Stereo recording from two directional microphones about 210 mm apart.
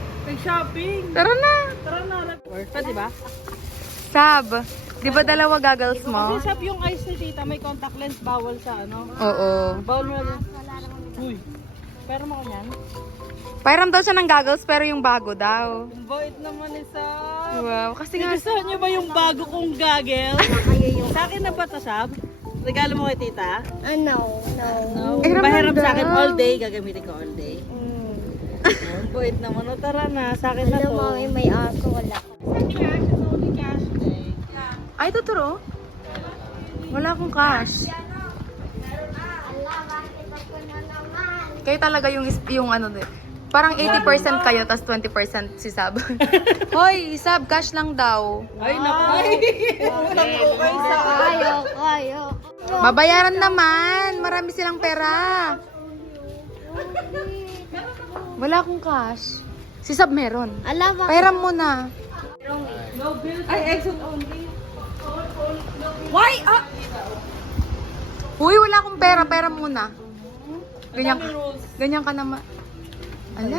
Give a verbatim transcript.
Nag-shopping. Tara na. Tara na. Pa, diba? Sab, di ba dalawa goggles mo? Kasi Sab, yung eyes ni tita may contact lens, bawal sa ano? Oo. Bawal mo lang. Uy. Pero mo kanyan? Pairam daw siya ng goggles pero yung bago daw. Ang bait naman ni Sab. Wow, kasi nga... Gusto niyo ba yung bago kong goggles? Sa akin na ba ito, Sab? Regalo mo kay tita? Uh, no, no. no. Eh, pahiram sa akin all day, gagamitin ko all day. Mm. Ang bait naman. O tara na, sa akin na to. Ano mo, may ako, wala. Cash, it's only cash day. Ay, tuturo? Wala akong cash. Kayo talaga yung, yung ano, parang eighty percent kayo, tas twenty percent si Sab. Hoy, Sab, cash lang daw. Ay, naku. Okay sa ayo, ayo. Babayaran naman. Marami silang pera. Wala akong cash. Si Sab meron. Pairam mo na. Ay, exit only. Why? Ah! Uy, wala akong pera. Pairam mo na. Ganyan, ganyan ka naman. Ala.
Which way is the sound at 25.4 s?
Centre (ahead or behind).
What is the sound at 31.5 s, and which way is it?
Speech, 5° left (ahead or behind).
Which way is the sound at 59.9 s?
20° left (ahead or behind).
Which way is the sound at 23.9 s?
40° left (ahead or behind).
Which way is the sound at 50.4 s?
35° left (ahead or behind).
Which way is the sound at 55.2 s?
10° left (ahead or behind).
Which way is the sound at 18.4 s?
10° left (ahead or behind).